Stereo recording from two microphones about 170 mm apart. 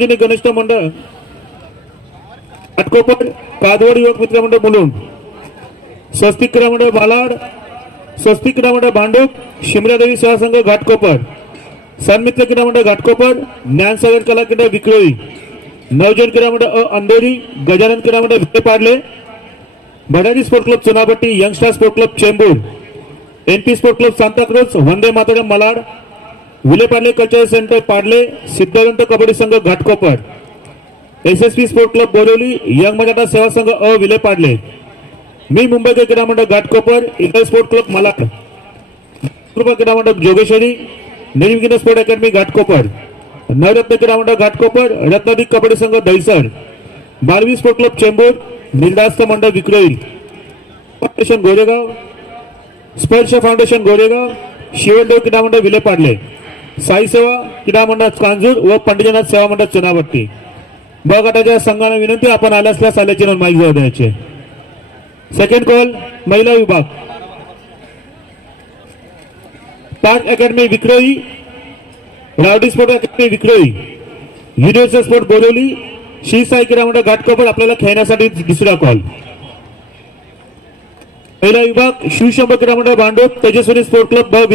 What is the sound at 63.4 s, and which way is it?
Speech, 45° left (ahead or behind).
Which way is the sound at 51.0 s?
45° left (ahead or behind).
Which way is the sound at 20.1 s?
45° left (ahead or behind).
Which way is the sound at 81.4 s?
45° left (ahead or behind).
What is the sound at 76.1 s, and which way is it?
Speech, 55° left (ahead or behind).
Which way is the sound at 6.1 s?
45° left (ahead or behind).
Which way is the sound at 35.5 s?
45° left (ahead or behind).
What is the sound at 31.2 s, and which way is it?
A man's voice, 45° left (ahead or behind).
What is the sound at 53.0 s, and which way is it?
A man's voice, 55° left (ahead or behind).